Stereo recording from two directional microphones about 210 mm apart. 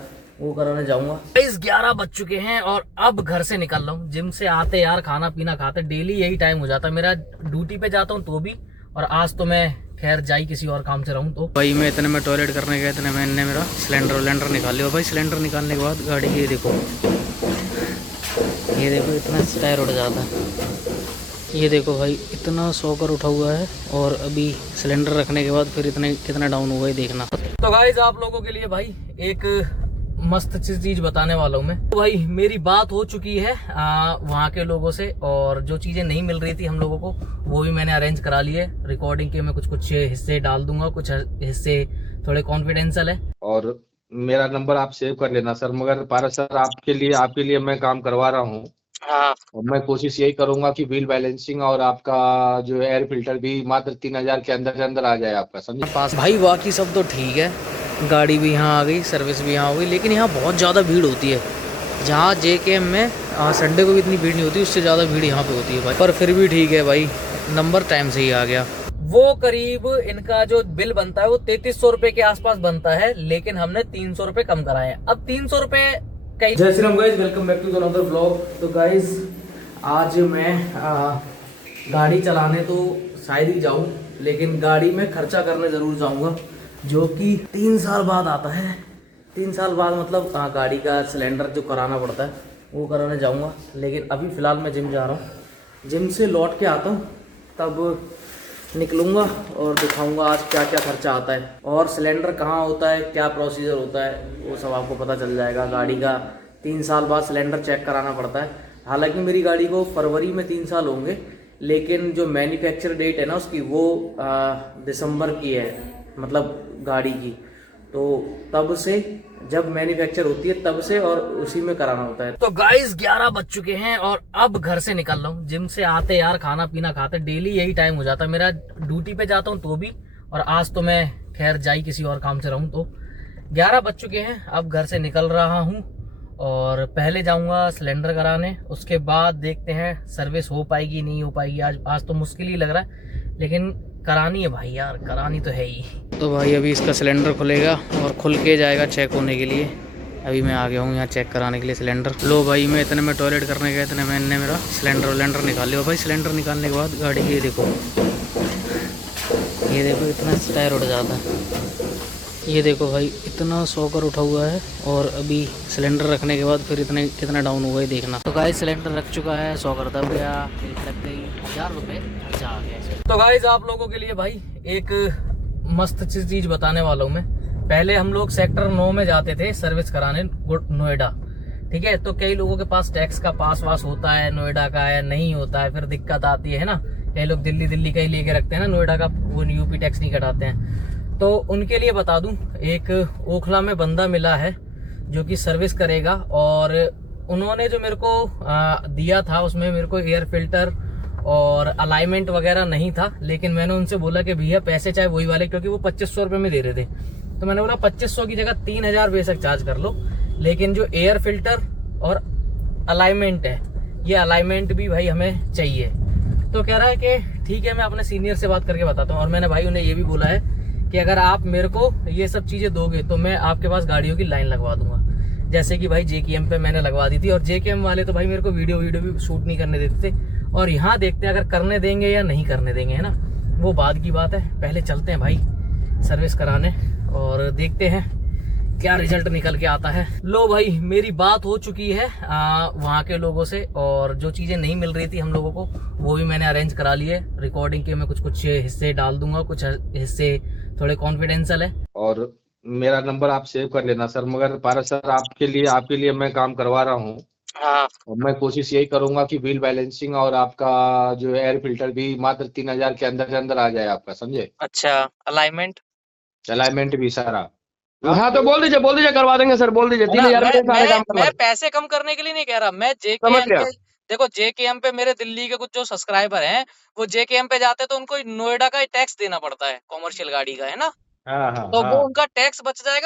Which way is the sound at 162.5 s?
Centre (ahead or behind).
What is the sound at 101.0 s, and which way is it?
A man's voice, 15° right (ahead or behind).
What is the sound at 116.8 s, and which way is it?
A man's voice, 15° right (ahead or behind).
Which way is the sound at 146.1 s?
Centre (ahead or behind).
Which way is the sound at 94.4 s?
15° right (ahead or behind).